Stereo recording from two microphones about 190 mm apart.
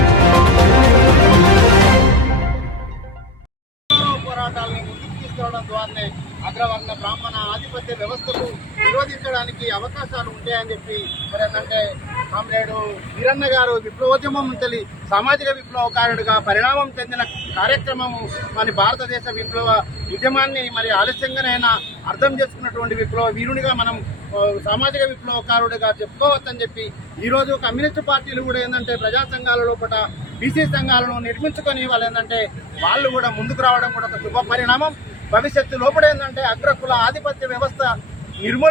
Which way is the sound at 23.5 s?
40° left (ahead or behind).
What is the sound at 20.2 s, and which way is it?
A man's voice, 15° left (ahead or behind).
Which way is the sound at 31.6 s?
35° left (ahead or behind).